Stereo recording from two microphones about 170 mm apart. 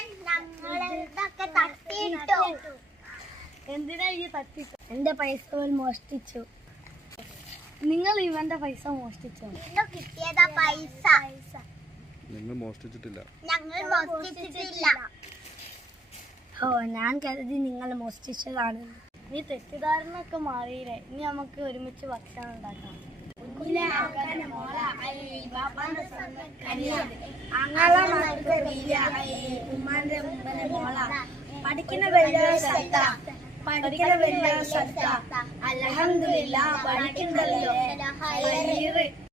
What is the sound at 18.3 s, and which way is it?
A woman's voice, 20° right (ahead or behind).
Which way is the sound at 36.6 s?
10° right (ahead or behind).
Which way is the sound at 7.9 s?
5° right (ahead or behind).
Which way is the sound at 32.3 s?
10° right (ahead or behind).